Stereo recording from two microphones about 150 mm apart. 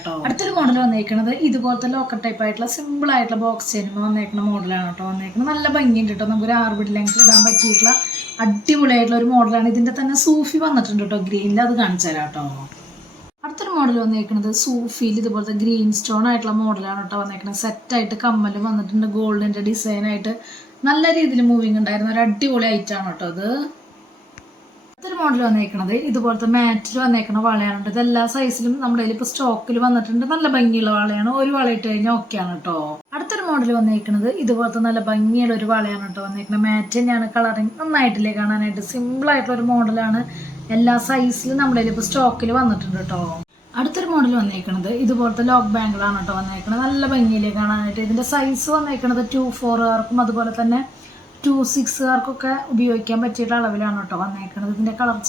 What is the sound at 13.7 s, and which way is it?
A woman's voice, 30° right (ahead or behind).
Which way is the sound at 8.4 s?
20° right (ahead or behind).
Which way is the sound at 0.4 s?
25° right (ahead or behind).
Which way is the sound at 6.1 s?
25° right (ahead or behind).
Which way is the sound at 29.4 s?
20° right (ahead or behind).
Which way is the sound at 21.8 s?
25° right (ahead or behind).